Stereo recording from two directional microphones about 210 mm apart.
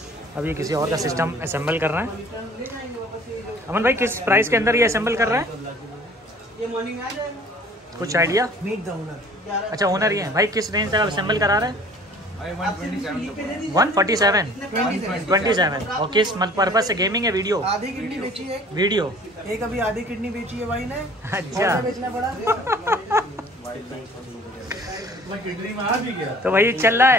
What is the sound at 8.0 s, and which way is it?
Speech, 15° right (ahead or behind).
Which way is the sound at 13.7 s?
15° right (ahead or behind).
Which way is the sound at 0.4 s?
10° right (ahead or behind).